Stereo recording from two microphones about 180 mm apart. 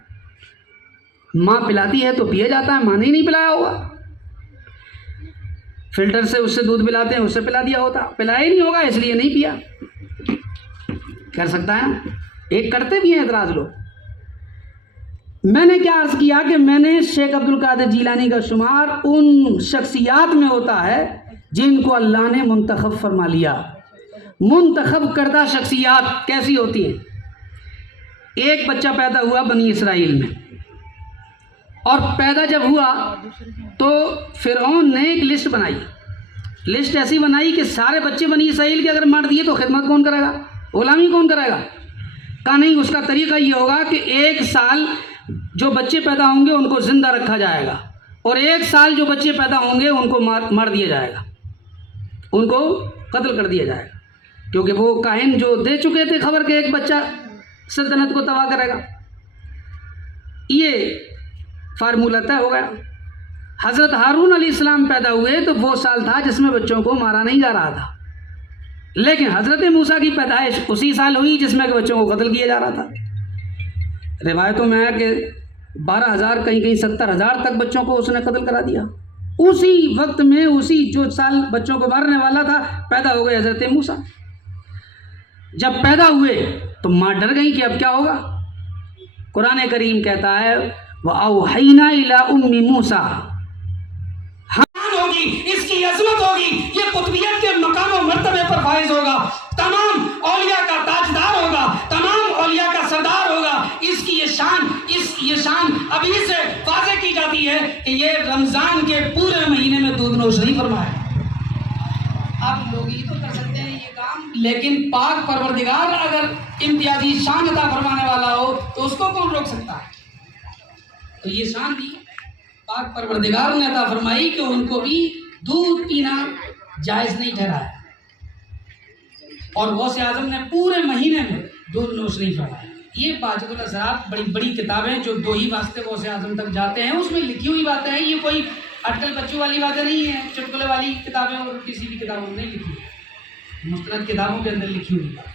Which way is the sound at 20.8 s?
50° left (ahead or behind).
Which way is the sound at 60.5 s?
65° left (ahead or behind).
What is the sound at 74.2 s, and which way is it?
A man's voice, 60° left (ahead or behind).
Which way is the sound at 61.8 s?
65° left (ahead or behind).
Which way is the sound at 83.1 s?
65° left (ahead or behind).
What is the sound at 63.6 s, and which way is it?
A man's voice, 65° left (ahead or behind).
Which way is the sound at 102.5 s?
35° left (ahead or behind).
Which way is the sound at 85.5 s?
65° left (ahead or behind).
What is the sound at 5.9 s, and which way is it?
A man's voice, 65° left (ahead or behind).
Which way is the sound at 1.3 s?
65° left (ahead or behind).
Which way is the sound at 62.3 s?
65° left (ahead or behind).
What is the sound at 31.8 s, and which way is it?
A woman's voice, 65° left (ahead or behind).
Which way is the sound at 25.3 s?
65° left (ahead or behind).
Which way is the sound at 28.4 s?
65° left (ahead or behind).